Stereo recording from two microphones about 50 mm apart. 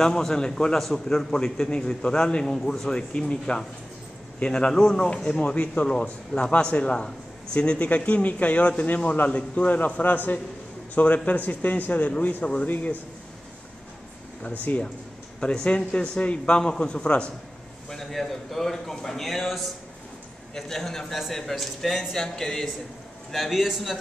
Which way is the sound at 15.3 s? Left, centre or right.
Left.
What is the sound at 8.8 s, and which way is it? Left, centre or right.
A man's voice, left.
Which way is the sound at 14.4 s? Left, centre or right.
Left.